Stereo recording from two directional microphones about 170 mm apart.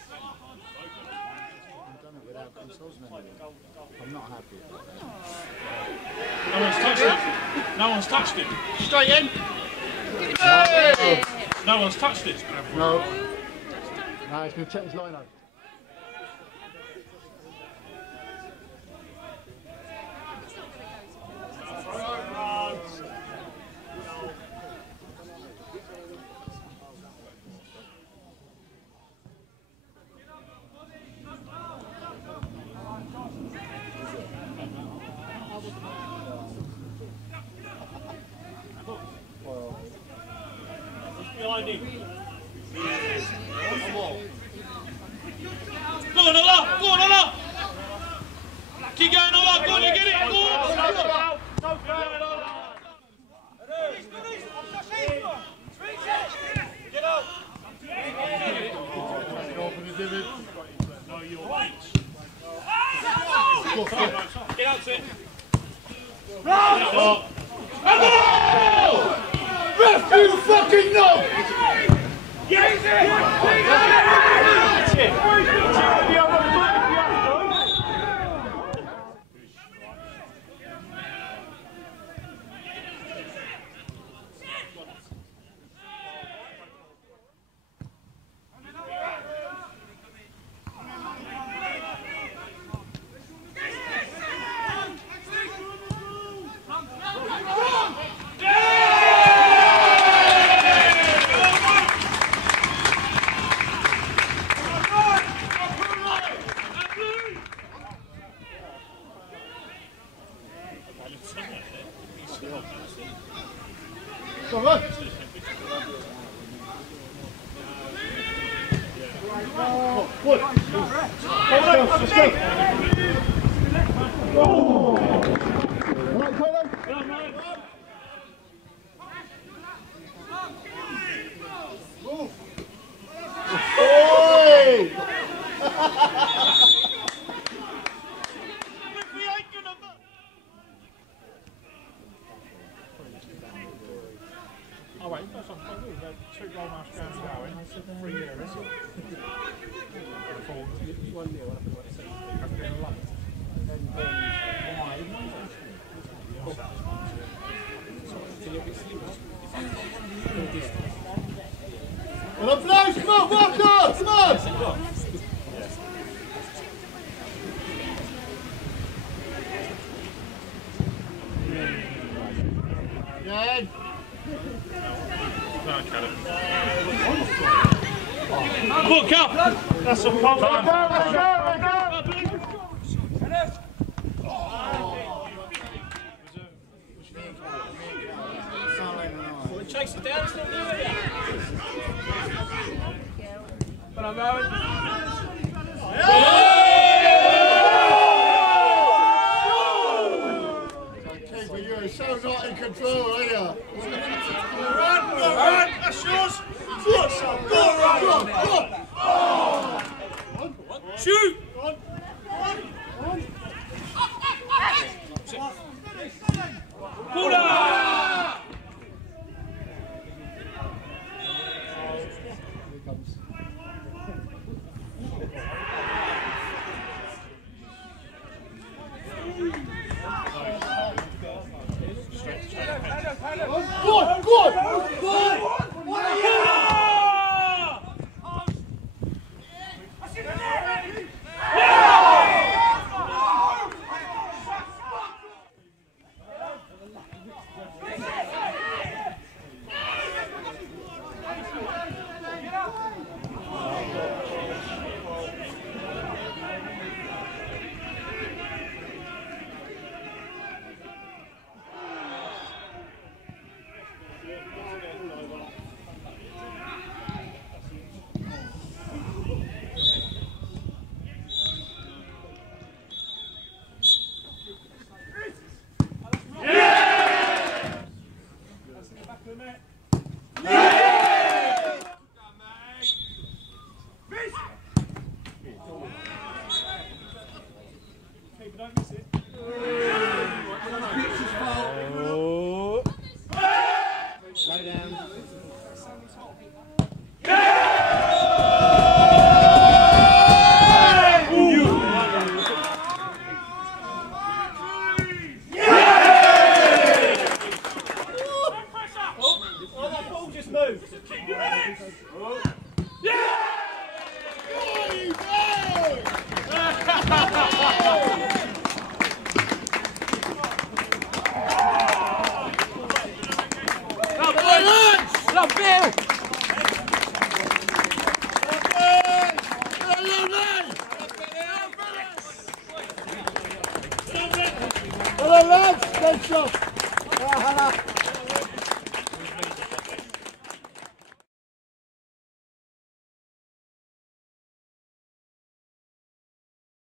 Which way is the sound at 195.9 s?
35° left (ahead or behind).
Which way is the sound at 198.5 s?
35° left (ahead or behind).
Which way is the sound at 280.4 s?
15° left (ahead or behind).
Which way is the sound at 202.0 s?
30° left (ahead or behind).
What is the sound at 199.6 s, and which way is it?
Crowd, 10° left (ahead or behind).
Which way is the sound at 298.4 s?
35° left (ahead or behind).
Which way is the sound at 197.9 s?
10° left (ahead or behind).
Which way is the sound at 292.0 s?
35° left (ahead or behind).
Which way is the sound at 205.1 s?
30° left (ahead or behind).